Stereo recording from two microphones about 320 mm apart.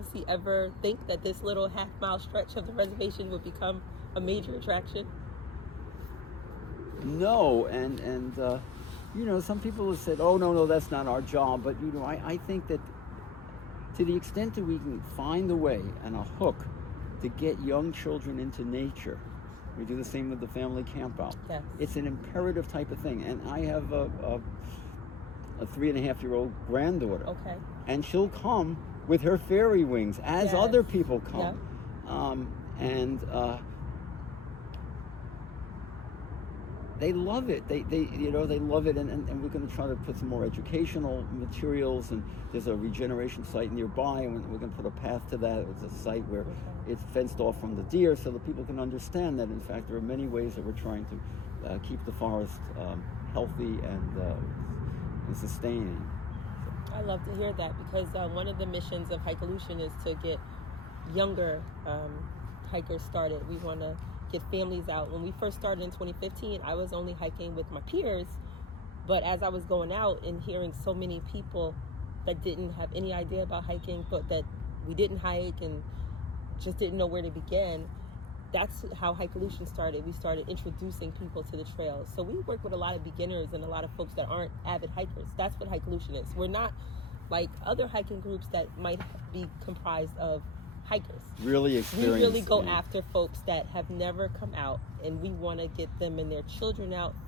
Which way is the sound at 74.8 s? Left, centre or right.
Centre.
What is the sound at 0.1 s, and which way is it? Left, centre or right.
Speech, centre.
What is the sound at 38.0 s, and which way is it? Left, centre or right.
Speech, left.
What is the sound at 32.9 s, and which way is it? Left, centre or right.
Speech, centre.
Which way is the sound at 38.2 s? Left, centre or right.
Centre.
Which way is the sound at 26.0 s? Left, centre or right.
Centre.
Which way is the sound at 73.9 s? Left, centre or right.
Right.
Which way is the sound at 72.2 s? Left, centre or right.
Centre.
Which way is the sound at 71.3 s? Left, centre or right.
Right.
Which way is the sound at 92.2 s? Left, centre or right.
Centre.